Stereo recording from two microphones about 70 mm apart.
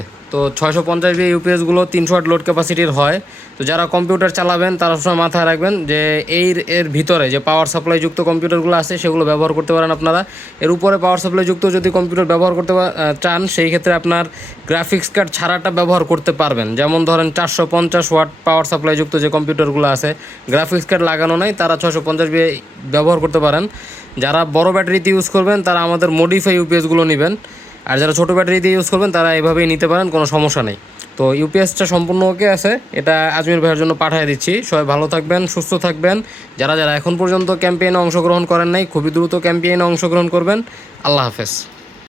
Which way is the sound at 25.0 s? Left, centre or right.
Right.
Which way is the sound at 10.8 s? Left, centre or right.
Right.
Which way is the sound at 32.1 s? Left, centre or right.
Right.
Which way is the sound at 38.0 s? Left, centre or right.
Right.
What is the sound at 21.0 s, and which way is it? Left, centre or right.
Speech, right.